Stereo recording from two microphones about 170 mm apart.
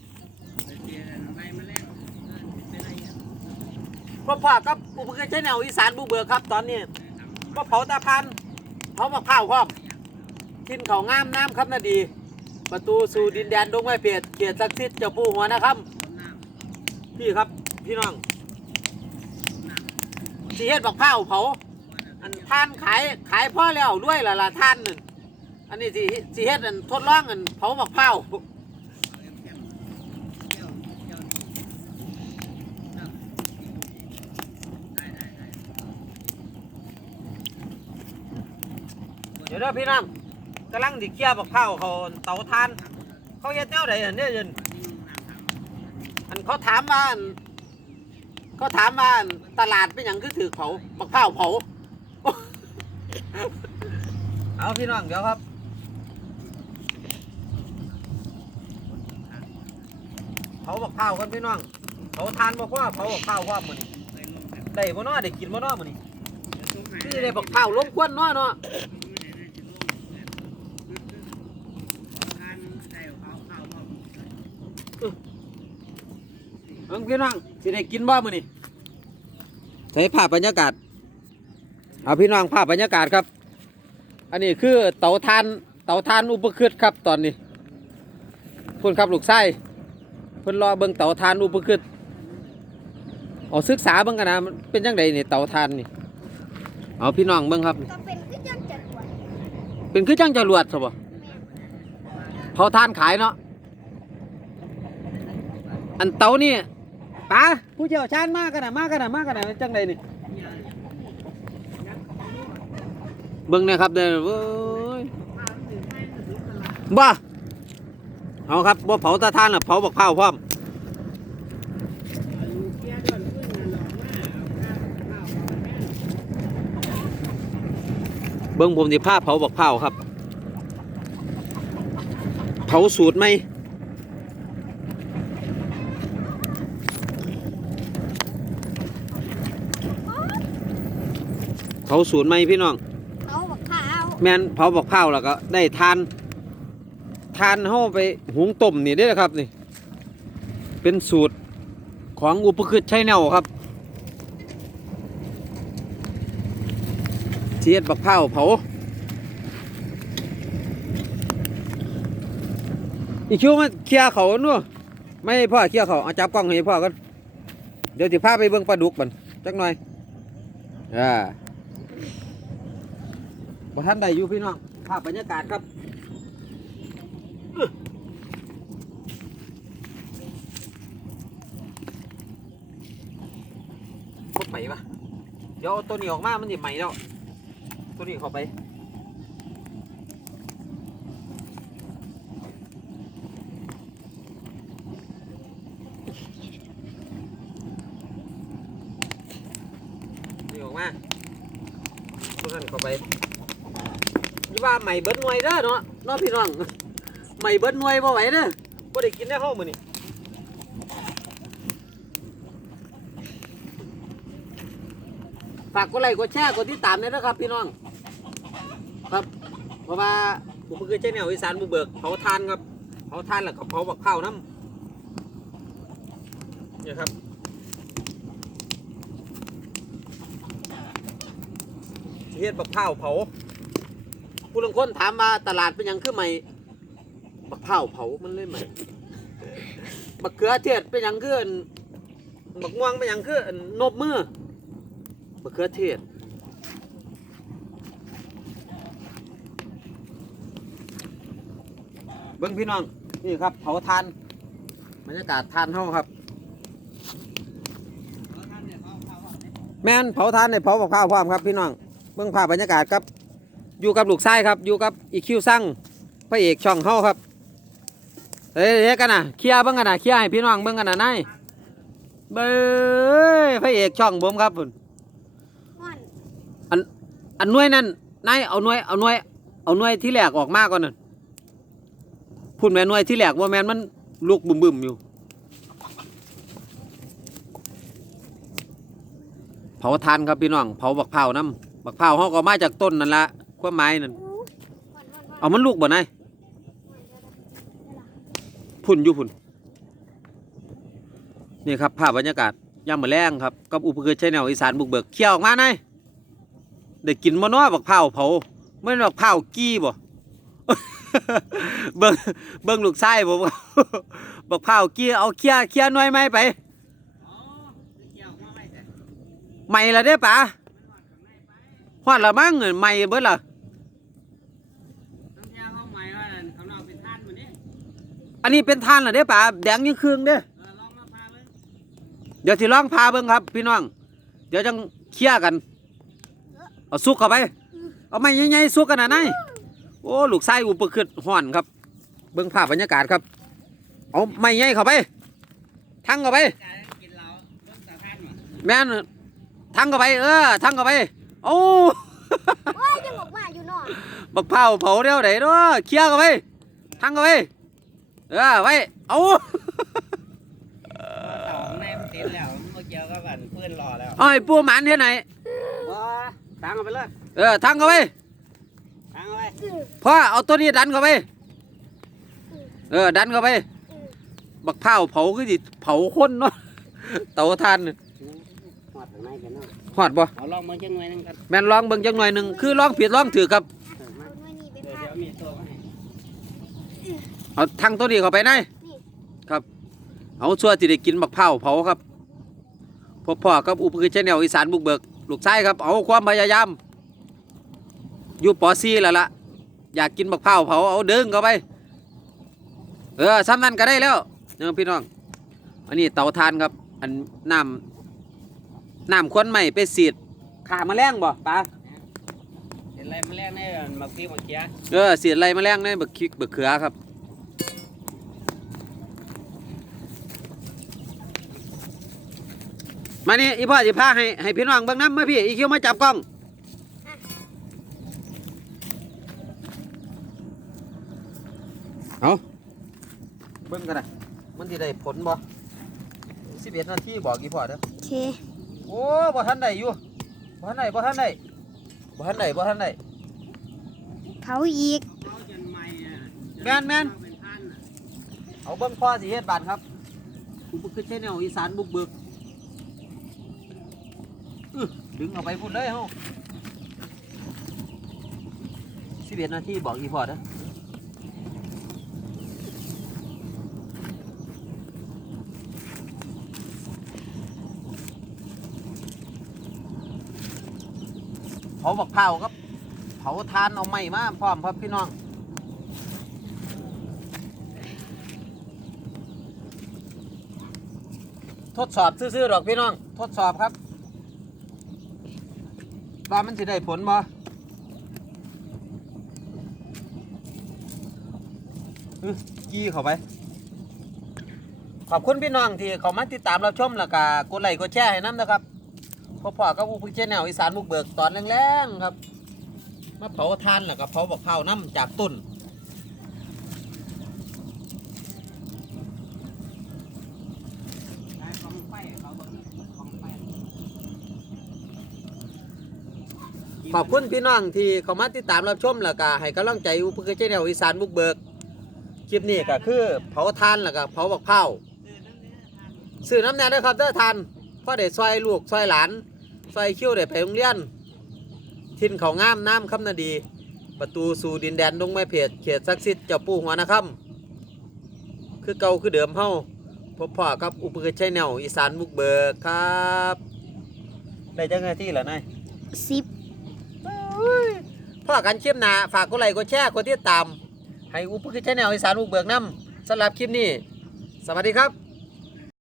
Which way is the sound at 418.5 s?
10° left (ahead or behind).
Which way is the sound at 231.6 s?
Centre (ahead or behind).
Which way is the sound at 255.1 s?
15° left (ahead or behind).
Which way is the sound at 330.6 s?
90° left.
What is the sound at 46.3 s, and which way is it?
Speech, 10° left (ahead or behind).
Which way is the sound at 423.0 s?
5° left (ahead or behind).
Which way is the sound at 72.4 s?
65° left (ahead or behind).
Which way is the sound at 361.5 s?
10° left (ahead or behind).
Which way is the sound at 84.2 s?
10° left (ahead or behind).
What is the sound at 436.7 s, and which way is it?
Speech, 20° left (ahead or behind).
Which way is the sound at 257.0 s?
30° left (ahead or behind).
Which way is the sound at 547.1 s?
5° right (ahead or behind).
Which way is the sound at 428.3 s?
45° left (ahead or behind).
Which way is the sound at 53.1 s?
10° left (ahead or behind).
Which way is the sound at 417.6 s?
60° left (ahead or behind).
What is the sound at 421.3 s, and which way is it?
Bird, 40° right (ahead or behind).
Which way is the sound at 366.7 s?
5° left (ahead or behind).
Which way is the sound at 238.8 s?
5° left (ahead or behind).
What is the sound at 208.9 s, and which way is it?
Speech, centre (ahead or behind).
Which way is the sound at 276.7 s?
5° left (ahead or behind).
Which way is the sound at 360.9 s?
Centre (ahead or behind).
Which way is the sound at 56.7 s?
10° left (ahead or behind).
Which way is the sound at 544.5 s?
10° left (ahead or behind).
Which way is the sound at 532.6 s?
15° left (ahead or behind).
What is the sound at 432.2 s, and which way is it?
Speech, 50° right (ahead or behind).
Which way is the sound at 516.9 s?
20° left (ahead or behind).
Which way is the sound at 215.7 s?
15° left (ahead or behind).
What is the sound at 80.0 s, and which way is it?
Speech, 35° left (ahead or behind).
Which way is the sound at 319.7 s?
10° left (ahead or behind).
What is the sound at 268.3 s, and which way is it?
Speech, centre (ahead or behind).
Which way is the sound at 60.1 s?
5° left (ahead or behind).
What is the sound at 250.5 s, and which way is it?
Vehicle, centre (ahead or behind).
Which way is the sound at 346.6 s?
65° left (ahead or behind).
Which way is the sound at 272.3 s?
10° left (ahead or behind).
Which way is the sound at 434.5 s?
5° left (ahead or behind).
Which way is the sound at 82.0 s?
15° left (ahead or behind).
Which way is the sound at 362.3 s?
55° left (ahead or behind).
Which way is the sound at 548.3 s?
15° left (ahead or behind).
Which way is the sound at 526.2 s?
20° left (ahead or behind).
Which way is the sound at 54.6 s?
10° left (ahead or behind).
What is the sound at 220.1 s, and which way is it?
Speech, 15° left (ahead or behind).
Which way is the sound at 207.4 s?
15° left (ahead or behind).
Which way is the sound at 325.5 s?
90° left.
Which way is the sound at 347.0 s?
75° left (ahead or behind).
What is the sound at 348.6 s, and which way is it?
Speech, 5° left (ahead or behind).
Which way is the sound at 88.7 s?
5° left (ahead or behind).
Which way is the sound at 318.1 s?
90° left.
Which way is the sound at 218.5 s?
30° left (ahead or behind).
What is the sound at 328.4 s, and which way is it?
Speech, 5° left (ahead or behind).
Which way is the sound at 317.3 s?
90° left.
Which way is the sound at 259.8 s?
30° left (ahead or behind).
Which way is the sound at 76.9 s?
10° left (ahead or behind).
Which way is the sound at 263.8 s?
10° left (ahead or behind).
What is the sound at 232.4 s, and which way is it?
Speech, 5° left (ahead or behind).